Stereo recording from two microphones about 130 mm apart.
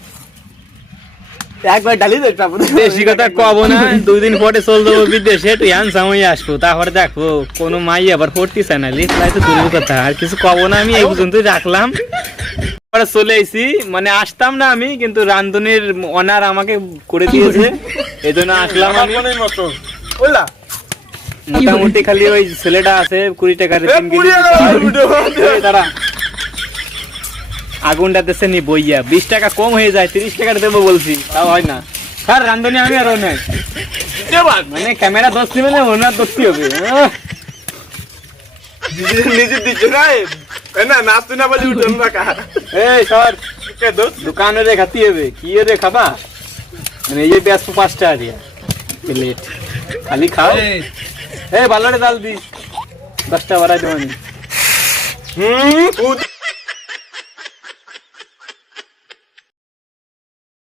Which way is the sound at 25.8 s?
Centre (ahead or behind).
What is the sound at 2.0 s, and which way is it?
Speech, 30° left (ahead or behind).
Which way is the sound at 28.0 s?
15° right (ahead or behind).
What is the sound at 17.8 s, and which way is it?
Speech, centre (ahead or behind).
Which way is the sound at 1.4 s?
10° left (ahead or behind).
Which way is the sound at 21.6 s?
15° right (ahead or behind).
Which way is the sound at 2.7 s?
5° right (ahead or behind).